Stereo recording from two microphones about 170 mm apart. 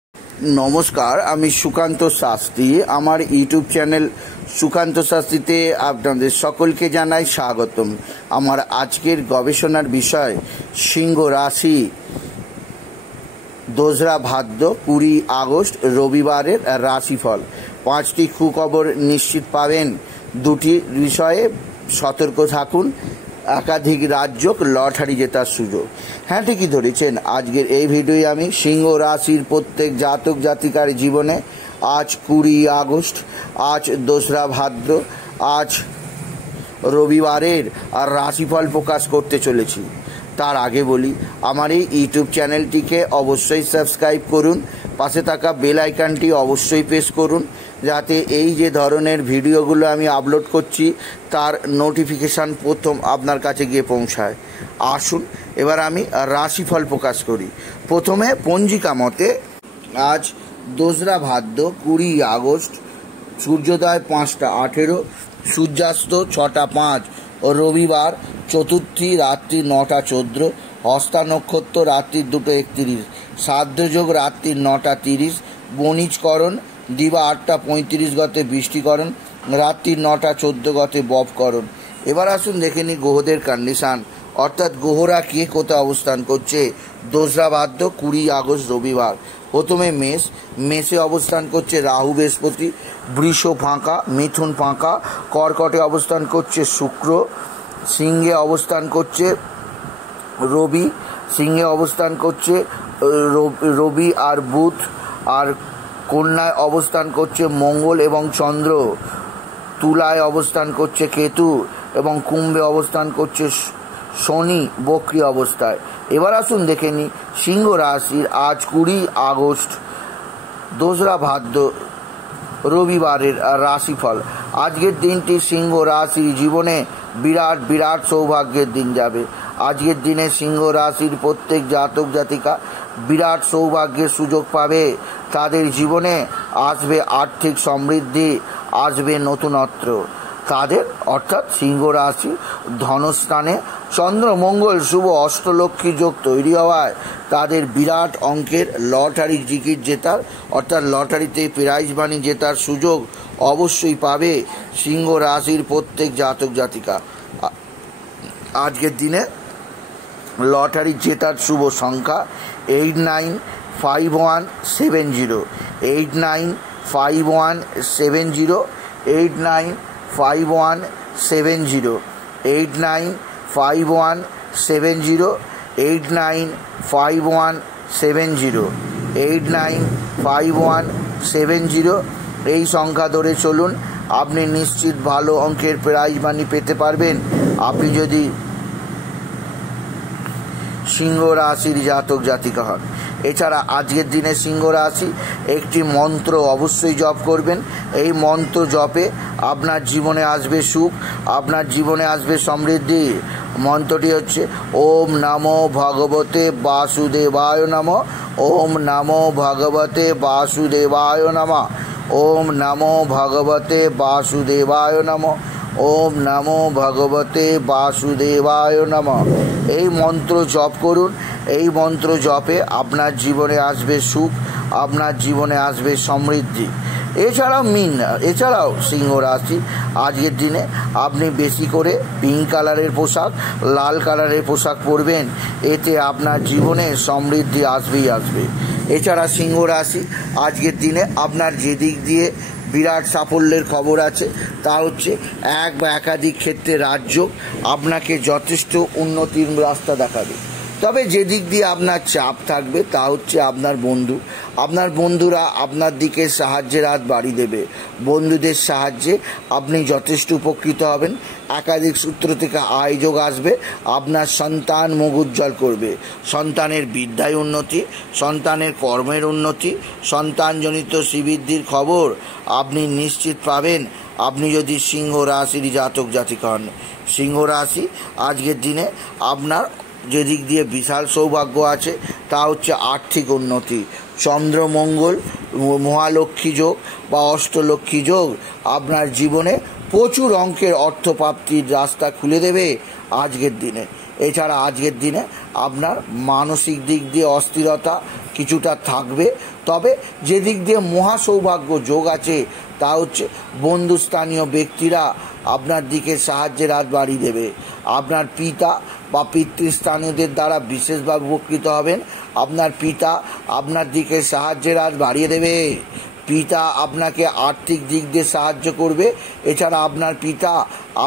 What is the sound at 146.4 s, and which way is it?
Speech, 20° left (ahead or behind).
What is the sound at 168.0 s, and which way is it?
Speech, 25° left (ahead or behind).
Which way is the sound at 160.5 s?
25° left (ahead or behind).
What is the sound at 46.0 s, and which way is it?
A man's voice, 10° left (ahead or behind).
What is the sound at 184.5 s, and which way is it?
A man's voice, 20° left (ahead or behind).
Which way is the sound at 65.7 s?
35° left (ahead or behind).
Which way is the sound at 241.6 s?
15° left (ahead or behind).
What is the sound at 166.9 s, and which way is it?
Speech, 10° right (ahead or behind).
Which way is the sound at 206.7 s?
25° left (ahead or behind).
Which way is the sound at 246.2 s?
25° left (ahead or behind).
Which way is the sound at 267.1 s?
Centre (ahead or behind).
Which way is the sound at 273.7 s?
10° right (ahead or behind).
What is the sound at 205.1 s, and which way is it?
A man's voice, 25° left (ahead or behind).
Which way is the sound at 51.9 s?
5° left (ahead or behind).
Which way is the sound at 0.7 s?
Centre (ahead or behind).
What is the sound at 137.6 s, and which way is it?
Speech, 20° left (ahead or behind).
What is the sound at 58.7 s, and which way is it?
A man's voice, 5° left (ahead or behind).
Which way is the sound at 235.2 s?
30° right (ahead or behind).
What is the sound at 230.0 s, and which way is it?
A man's voice, 25° left (ahead or behind).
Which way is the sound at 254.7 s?
35° left (ahead or behind).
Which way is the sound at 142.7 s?
15° left (ahead or behind).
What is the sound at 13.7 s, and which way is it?
Speech, 15° left (ahead or behind).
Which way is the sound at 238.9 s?
5° right (ahead or behind).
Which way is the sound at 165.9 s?
20° left (ahead or behind).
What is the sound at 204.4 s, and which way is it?
Speech, 30° right (ahead or behind).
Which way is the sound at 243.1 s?
40° left (ahead or behind).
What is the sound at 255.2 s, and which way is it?
Speech, 20° left (ahead or behind).